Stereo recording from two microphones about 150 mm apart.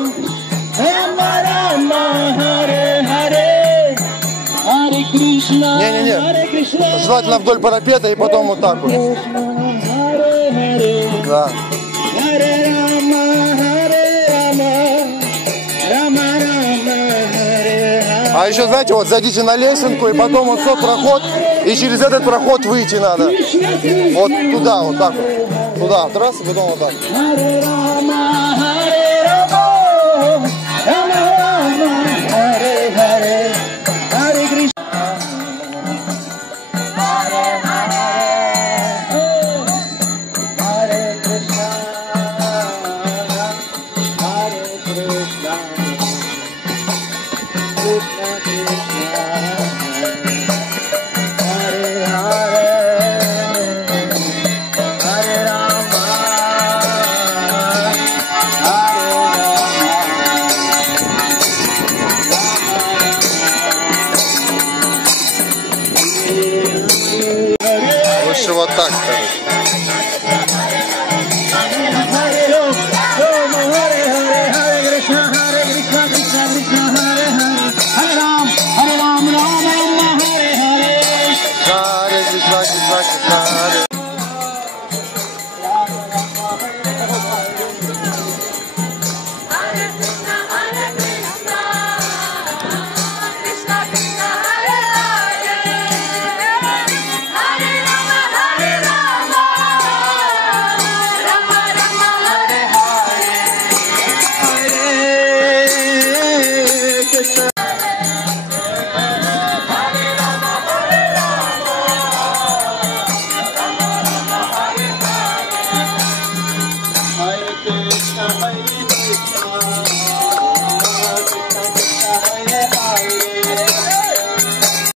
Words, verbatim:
Не-не-не, желательно вдоль парапета и потом вот так вот. Да. А еще, знаете, вот зайдите на лесенку и потом вот тот проход, и через этот проход выйти надо. Вот туда, вот так вот. Туда, раз, и потом вот так. Лучше вот так, короче.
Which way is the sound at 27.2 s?
45° left (ahead or behind).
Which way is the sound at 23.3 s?
55° right (ahead or behind).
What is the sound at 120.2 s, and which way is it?
Music, 25° right (ahead or behind).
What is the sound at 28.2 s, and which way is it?
Music, centre (ahead or behind).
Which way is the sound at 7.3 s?
35° right (ahead or behind).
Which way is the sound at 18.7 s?
20° right (ahead or behind).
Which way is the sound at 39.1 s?
35° left (ahead or behind).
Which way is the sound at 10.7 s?
50° left (ahead or behind).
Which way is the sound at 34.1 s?
20° right (ahead or behind).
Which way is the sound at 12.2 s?
55° right (ahead or behind).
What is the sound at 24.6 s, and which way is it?
Speech, 25° right (ahead or behind).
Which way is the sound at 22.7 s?
30° right (ahead or behind).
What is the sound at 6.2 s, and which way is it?
Music, 55° right (ahead or behind).